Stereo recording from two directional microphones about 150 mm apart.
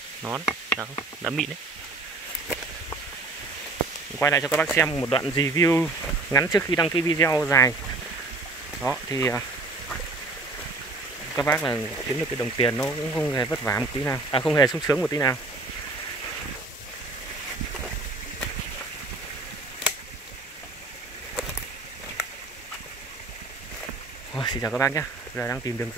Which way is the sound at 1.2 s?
5° left (ahead or behind).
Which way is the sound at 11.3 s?
15° left (ahead or behind).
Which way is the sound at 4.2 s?
20° left (ahead or behind).